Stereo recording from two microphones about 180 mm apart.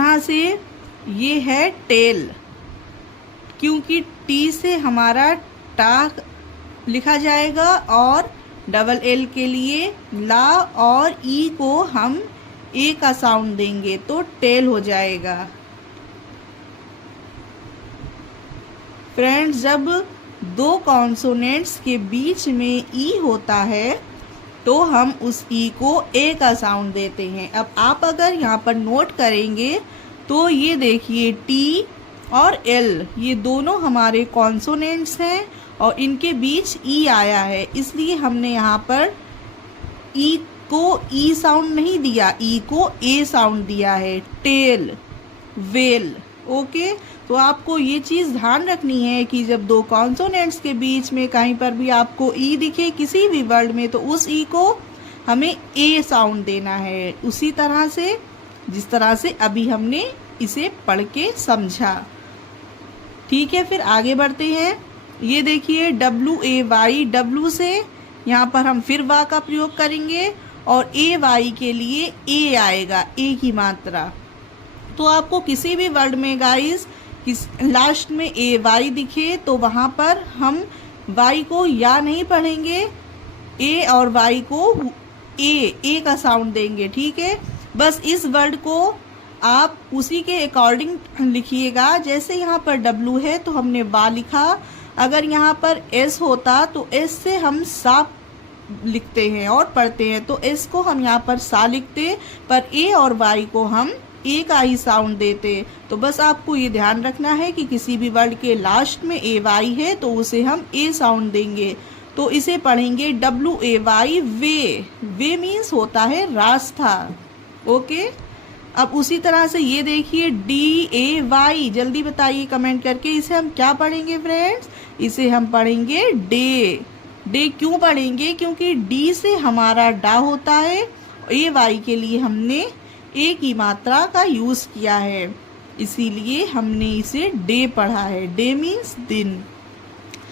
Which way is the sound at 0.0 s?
45° left (ahead or behind).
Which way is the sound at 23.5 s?
40° left (ahead or behind).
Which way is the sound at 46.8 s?
40° left (ahead or behind).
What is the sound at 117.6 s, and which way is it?
A woman's voice, 45° left (ahead or behind).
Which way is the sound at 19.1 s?
40° left (ahead or behind).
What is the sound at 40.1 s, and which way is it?
Speech, 35° left (ahead or behind).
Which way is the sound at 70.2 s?
45° left (ahead or behind).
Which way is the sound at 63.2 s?
35° left (ahead or behind).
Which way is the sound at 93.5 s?
40° left (ahead or behind).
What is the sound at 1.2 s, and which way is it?
A woman's voice, 45° left (ahead or behind).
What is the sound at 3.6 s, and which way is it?
A woman's voice, 50° left (ahead or behind).